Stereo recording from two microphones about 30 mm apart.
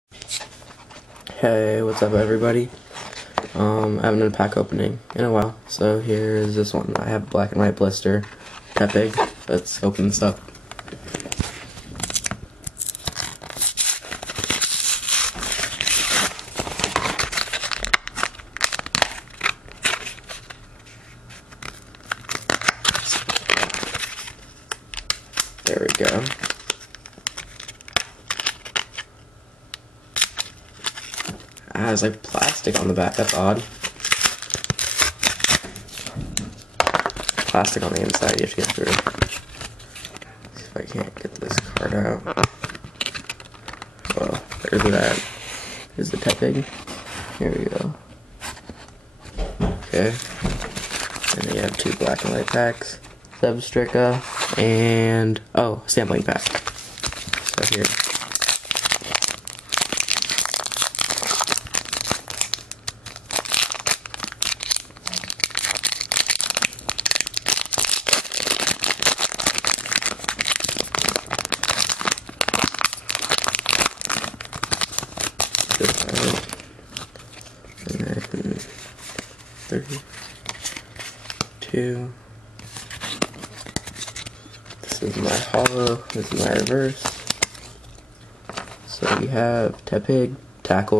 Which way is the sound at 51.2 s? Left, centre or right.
Left.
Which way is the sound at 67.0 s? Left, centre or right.
Left.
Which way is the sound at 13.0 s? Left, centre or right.
Left.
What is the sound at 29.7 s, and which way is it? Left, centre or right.
Scissors, left.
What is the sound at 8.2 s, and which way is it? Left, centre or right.
Shuffling cards, left.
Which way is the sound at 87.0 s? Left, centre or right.
Left.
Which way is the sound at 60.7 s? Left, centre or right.
Left.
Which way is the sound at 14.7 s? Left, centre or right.
Left.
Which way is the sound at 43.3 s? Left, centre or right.
Left.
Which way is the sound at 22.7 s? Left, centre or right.
Left.